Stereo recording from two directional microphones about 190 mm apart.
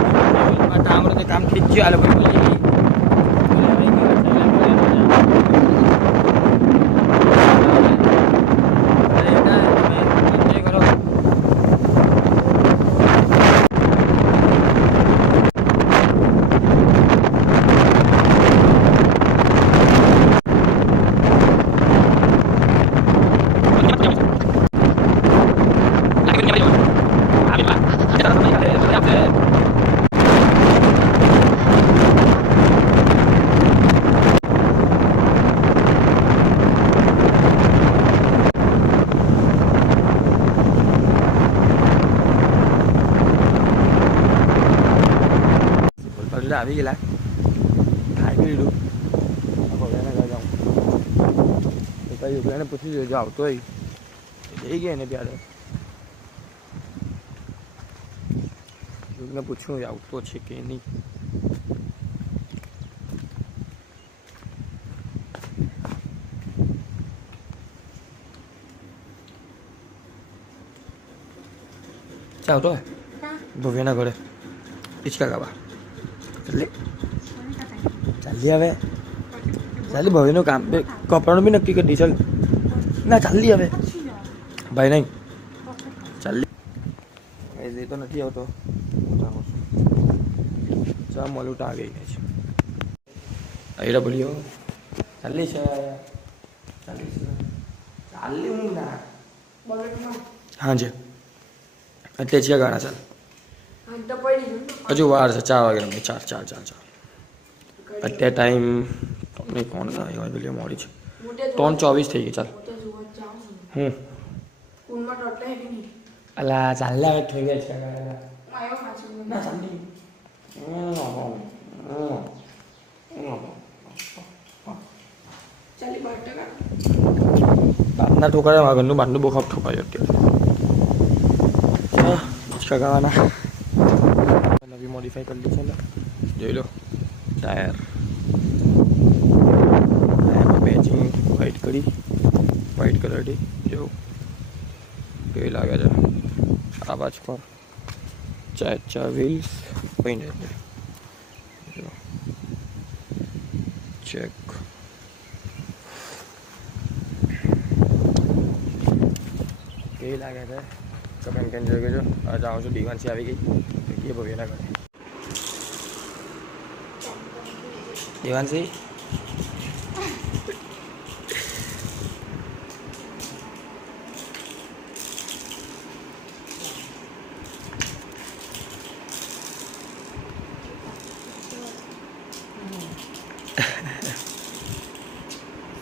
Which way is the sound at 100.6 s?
5° right (ahead or behind).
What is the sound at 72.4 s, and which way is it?
A man's voice, 50° left (ahead or behind).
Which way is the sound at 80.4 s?
5° left (ahead or behind).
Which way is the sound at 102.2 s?
5° right (ahead or behind).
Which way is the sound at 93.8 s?
Centre (ahead or behind).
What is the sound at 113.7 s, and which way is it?
Speech, centre (ahead or behind).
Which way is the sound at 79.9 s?
20° left (ahead or behind).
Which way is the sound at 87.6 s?
15° left (ahead or behind).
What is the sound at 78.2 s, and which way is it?
Speech, 20° left (ahead or behind).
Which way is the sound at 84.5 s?
Centre (ahead or behind).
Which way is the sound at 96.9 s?
5° left (ahead or behind).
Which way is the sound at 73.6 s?
10° right (ahead or behind).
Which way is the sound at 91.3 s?
10° left (ahead or behind).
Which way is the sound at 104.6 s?
Centre (ahead or behind).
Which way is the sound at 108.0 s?
5° right (ahead or behind).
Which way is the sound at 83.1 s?
10° left (ahead or behind).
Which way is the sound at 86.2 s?
Centre (ahead or behind).